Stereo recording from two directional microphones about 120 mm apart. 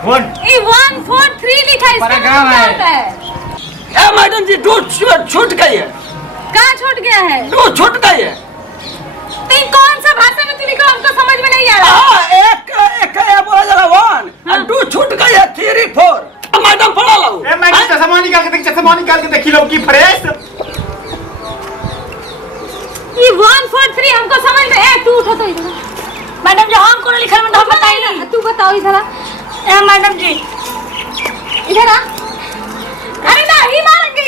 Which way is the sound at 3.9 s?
15° right (ahead or behind).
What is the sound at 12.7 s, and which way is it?
A man's voice, 20° right (ahead or behind).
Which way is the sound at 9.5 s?
20° right (ahead or behind).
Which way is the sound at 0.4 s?
20° right (ahead or behind).